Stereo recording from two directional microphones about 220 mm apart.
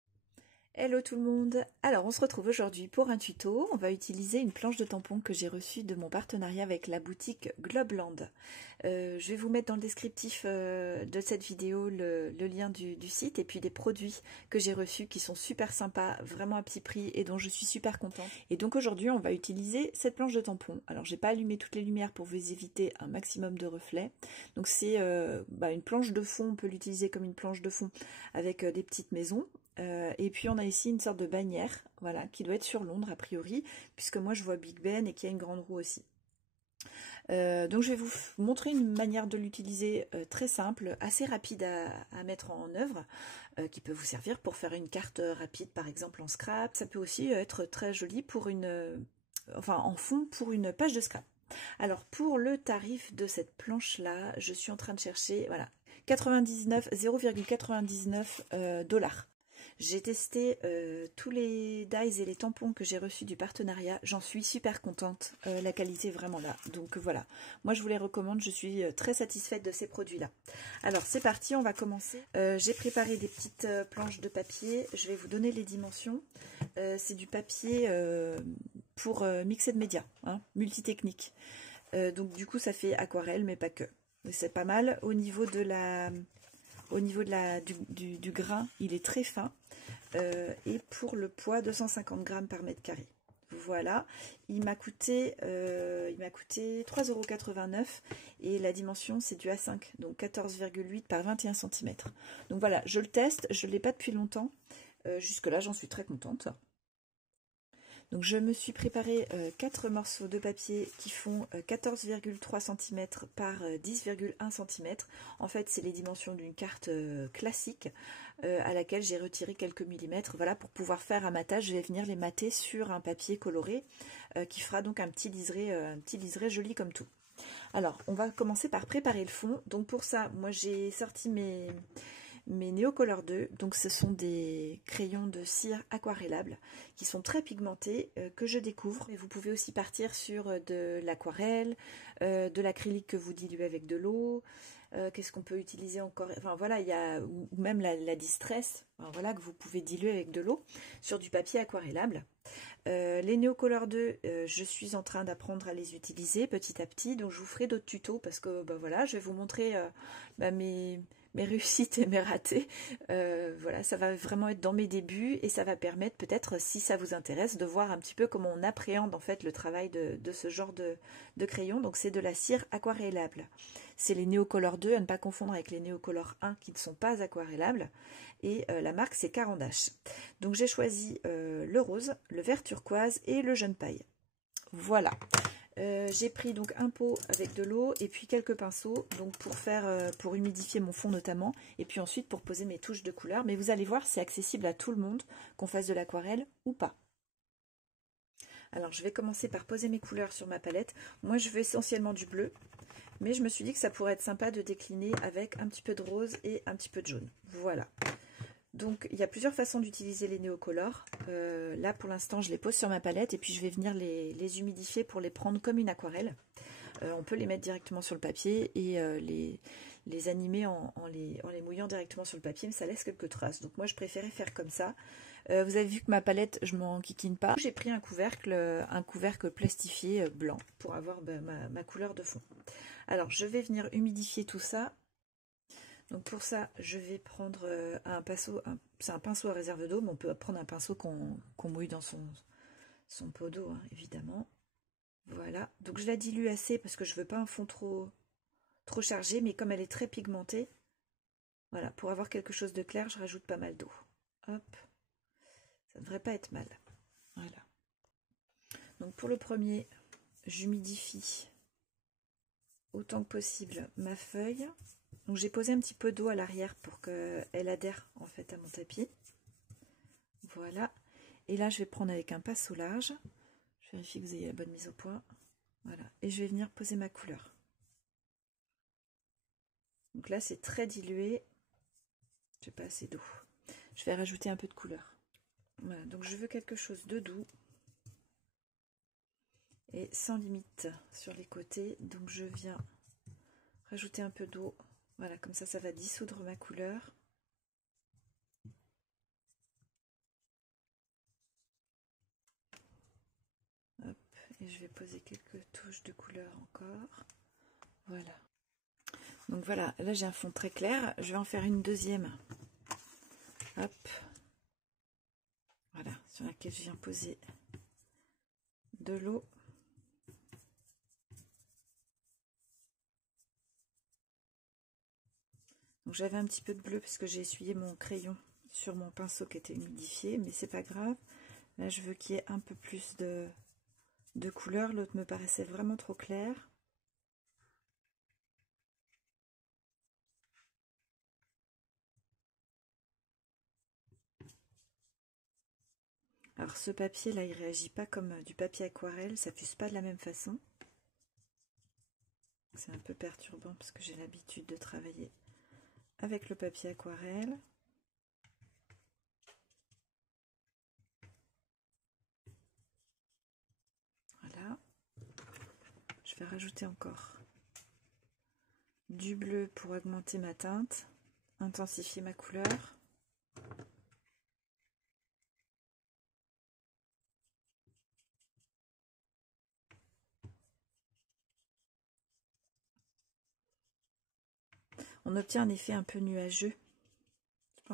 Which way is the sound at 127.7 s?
25° right (ahead or behind).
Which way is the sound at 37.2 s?
35° right (ahead or behind).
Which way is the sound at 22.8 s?
30° right (ahead or behind).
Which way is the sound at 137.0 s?
40° right (ahead or behind).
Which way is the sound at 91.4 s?
40° right (ahead or behind).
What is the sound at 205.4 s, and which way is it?
Speech, 40° right (ahead or behind).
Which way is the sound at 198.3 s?
40° right (ahead or behind).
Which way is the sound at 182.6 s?
40° right (ahead or behind).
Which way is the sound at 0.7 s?
40° right (ahead or behind).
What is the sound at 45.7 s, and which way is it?
Speech, 45° right (ahead or behind).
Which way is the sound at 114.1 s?
40° right (ahead or behind).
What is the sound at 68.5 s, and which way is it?
Speech, 30° right (ahead or behind).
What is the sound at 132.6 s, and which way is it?
Speech, 40° right (ahead or behind).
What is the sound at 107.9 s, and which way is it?
Speech, 35° right (ahead or behind).